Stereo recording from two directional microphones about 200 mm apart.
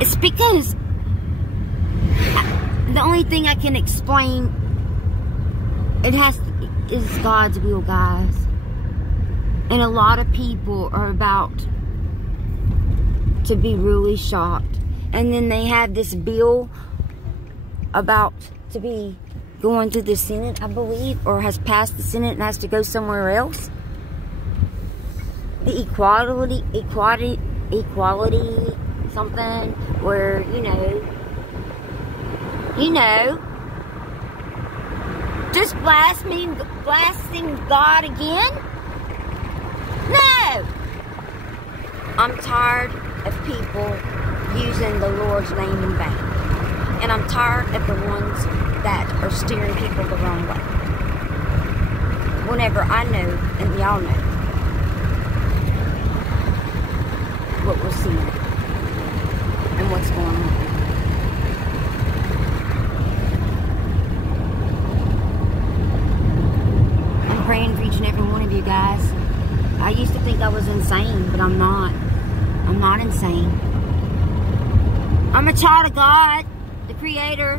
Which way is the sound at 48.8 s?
Centre (ahead or behind).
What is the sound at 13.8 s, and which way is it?
Speech, 20° right (ahead or behind).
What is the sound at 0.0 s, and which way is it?
A woman's voice, 30° right (ahead or behind).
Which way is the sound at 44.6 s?
5° left (ahead or behind).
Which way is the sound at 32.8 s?
20° right (ahead or behind).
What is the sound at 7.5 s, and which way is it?
Speech, 20° right (ahead or behind).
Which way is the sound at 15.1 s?
35° right (ahead or behind).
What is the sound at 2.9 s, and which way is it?
Speech, 35° right (ahead or behind).